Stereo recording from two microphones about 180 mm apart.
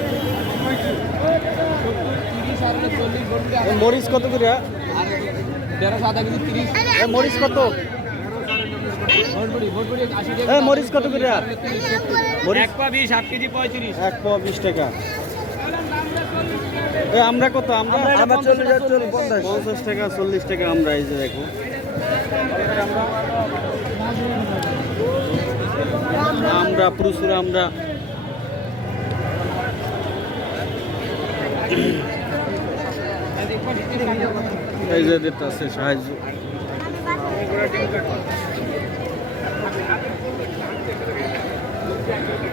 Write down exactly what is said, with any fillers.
মরিচ কত করে? তেরোশো আধা কেজি তিরিশ। মরিচ কত? মরিচ কত করে? এক পা বিশ, হাফ কেজি পঁয়ত্রিশ। এক পা বিশ টাকা। আমরা কত? আমরা পঞ্চাশ টাকা, চল্লিশ টাকা। আমরা এই যে দেখো আমরা প্রচুর আমরা এই যে দিতে আছে সাহায্য।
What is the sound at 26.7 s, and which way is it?
Speech, 30° left (ahead or behind).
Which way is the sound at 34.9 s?
25° left (ahead or behind).